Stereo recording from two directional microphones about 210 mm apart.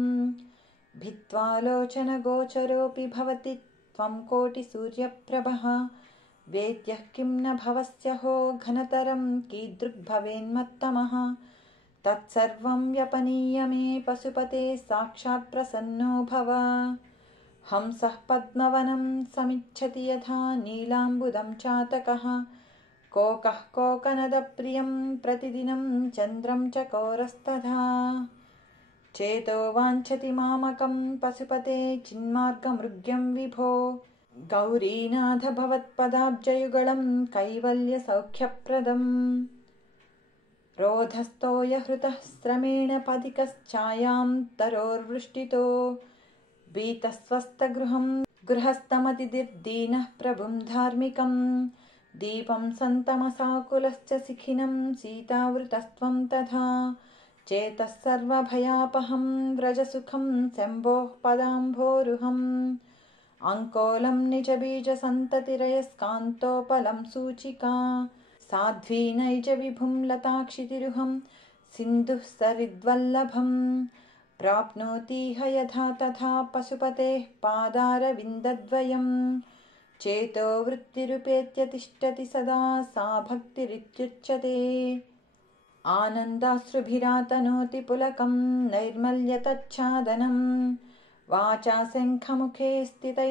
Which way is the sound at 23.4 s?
25° left (ahead or behind).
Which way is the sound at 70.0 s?
25° left (ahead or behind).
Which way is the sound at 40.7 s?
25° left (ahead or behind).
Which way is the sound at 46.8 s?
25° left (ahead or behind).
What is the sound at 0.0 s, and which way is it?
Humming, 25° left (ahead or behind).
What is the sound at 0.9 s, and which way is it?
Speech, 25° left (ahead or behind).